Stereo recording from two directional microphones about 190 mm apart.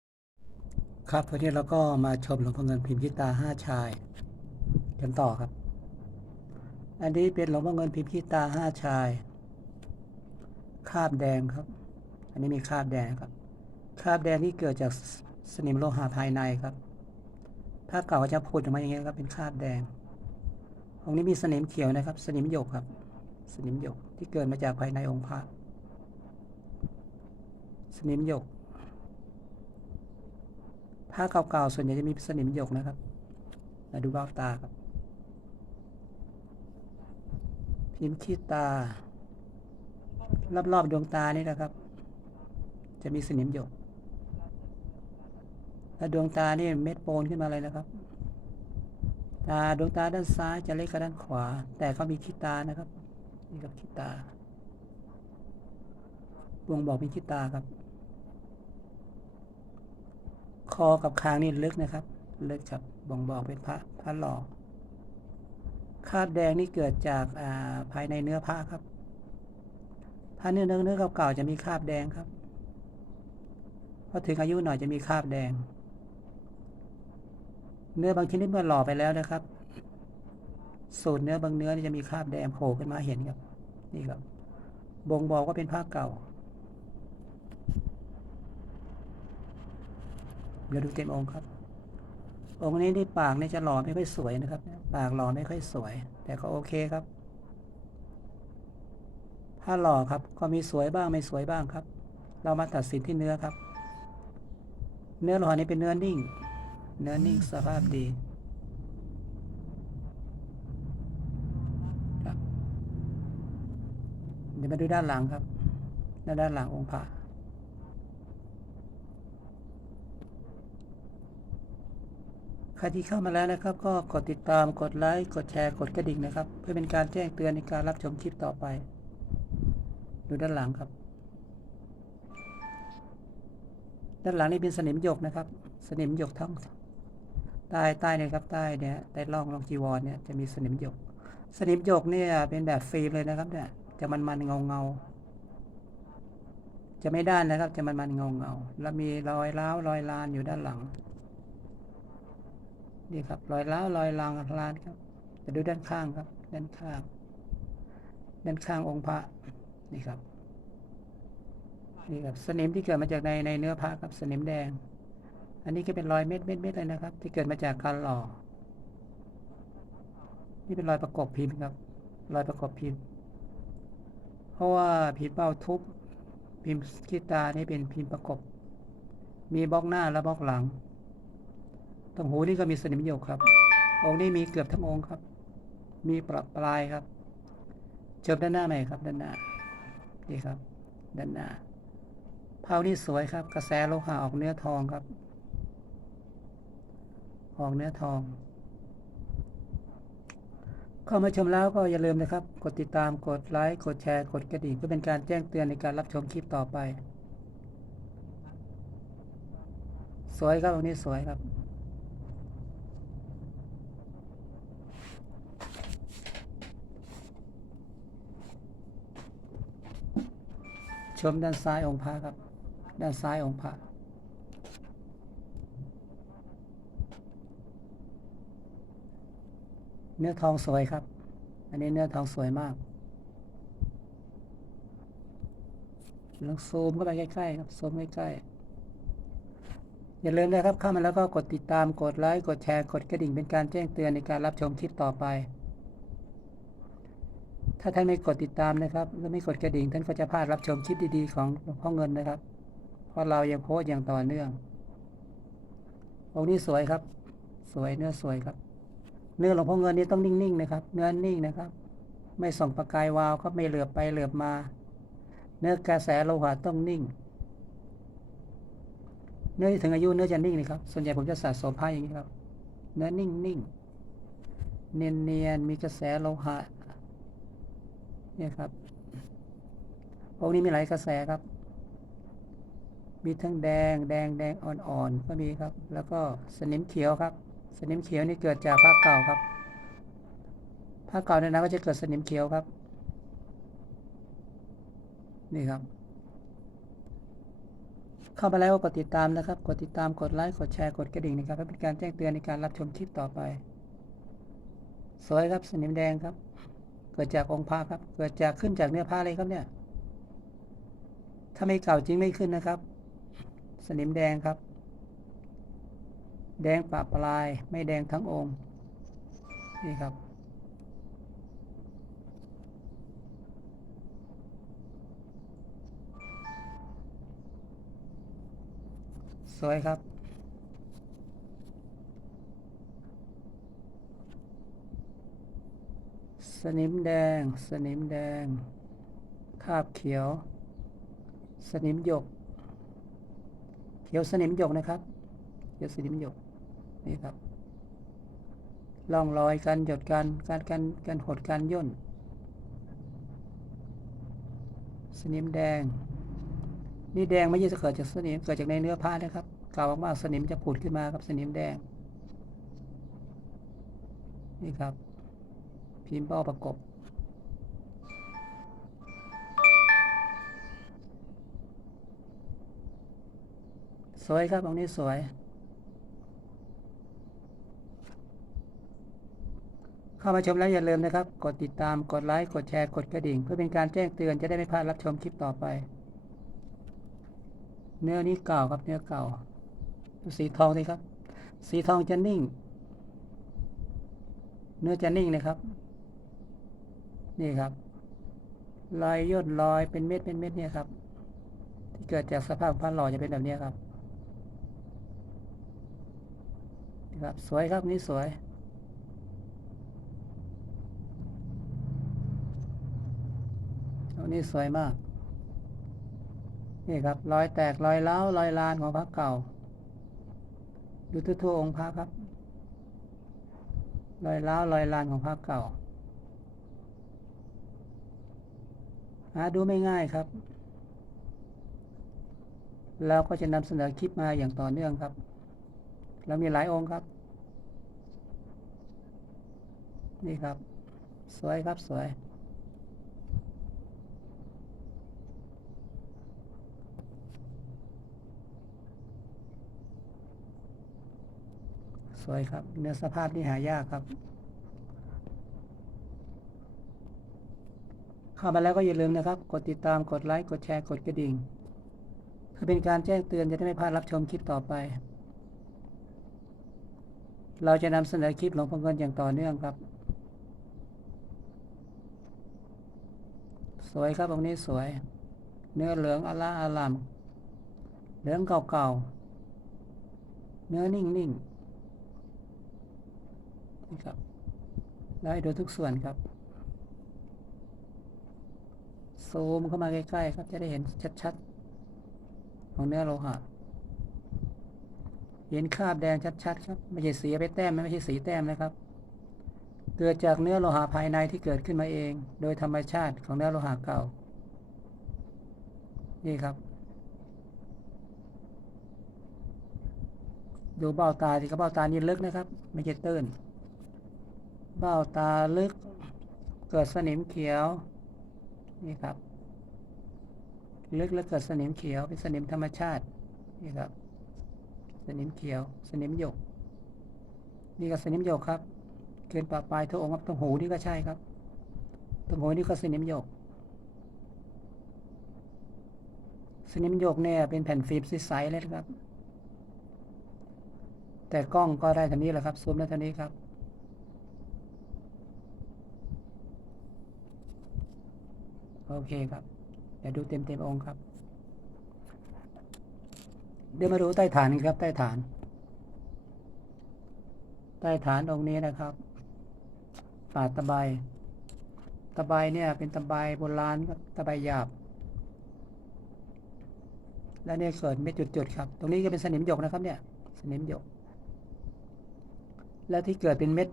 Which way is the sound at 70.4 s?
5° right (ahead or behind).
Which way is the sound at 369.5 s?
60° left (ahead or behind).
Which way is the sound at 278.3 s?
5° right (ahead or behind).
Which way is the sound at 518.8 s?
Centre (ahead or behind).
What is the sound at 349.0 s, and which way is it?
Speech, 5° right (ahead or behind).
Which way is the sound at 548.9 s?
5° right (ahead or behind).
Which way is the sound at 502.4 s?
5° right (ahead or behind).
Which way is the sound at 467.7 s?
Centre (ahead or behind).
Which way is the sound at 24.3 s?
Centre (ahead or behind).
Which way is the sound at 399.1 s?
5° right (ahead or behind).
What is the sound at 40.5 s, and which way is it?
A man's voice, centre (ahead or behind).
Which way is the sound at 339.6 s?
5° right (ahead or behind).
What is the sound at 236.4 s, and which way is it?
A woman's voice, centre (ahead or behind).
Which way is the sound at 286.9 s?
Centre (ahead or behind).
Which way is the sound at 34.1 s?
10° right (ahead or behind).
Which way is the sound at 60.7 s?
10° right (ahead or behind).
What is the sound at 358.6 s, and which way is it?
A man's voice, 5° right (ahead or behind).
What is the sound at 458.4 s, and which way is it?
Speech, 5° right (ahead or behind).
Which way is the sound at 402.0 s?
5° right (ahead or behind).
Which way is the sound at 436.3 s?
5° right (ahead or behind).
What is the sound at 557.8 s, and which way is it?
Speech, 5° right (ahead or behind).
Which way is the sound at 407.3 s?
Centre (ahead or behind).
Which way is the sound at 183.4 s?
45° left (ahead or behind).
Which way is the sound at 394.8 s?
Centre (ahead or behind).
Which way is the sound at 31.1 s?
Centre (ahead or behind).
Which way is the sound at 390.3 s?
Centre (ahead or behind).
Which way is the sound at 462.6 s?
Centre (ahead or behind).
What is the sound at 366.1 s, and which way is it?
A man's voice, 5° right (ahead or behind).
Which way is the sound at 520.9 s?
5° right (ahead or behind).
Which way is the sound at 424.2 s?
5° right (ahead or behind).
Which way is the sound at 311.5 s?
Centre (ahead or behind).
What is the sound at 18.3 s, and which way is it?
Speech, centre (ahead or behind).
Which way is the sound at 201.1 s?
Centre (ahead or behind).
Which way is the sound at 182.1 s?
5° right (ahead or behind).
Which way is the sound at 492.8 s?
Centre (ahead or behind).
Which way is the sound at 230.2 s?
Centre (ahead or behind).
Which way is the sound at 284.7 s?
15° right (ahead or behind).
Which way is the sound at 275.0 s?
Centre (ahead or behind).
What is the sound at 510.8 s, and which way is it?
Speech, centre (ahead or behind).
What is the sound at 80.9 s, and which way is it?
A man's voice, 5° right (ahead or behind).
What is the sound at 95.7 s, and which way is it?
Speech, centre (ahead or behind).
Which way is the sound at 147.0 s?
5° right (ahead or behind).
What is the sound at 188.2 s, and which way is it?
A woman's voice, centre (ahead or behind).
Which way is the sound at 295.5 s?
Centre (ahead or behind).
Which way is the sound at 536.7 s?
5° right (ahead or behind).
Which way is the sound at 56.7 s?
5° right (ahead or behind).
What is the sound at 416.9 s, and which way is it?
Speech, 5° right (ahead or behind).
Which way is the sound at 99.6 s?
5° right (ahead or behind).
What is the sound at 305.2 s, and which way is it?
Speech, centre (ahead or behind).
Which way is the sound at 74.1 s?
5° right (ahead or behind).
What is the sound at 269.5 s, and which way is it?
Speech, centre (ahead or behind).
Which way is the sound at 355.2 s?
5° right (ahead or behind).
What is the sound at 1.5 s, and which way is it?
Speech, centre (ahead or behind).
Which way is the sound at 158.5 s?
Centre (ahead or behind).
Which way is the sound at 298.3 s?
Centre (ahead or behind).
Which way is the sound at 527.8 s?
Centre (ahead or behind).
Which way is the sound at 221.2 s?
Centre (ahead or behind).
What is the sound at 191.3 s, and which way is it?
Speech, centre (ahead or behind).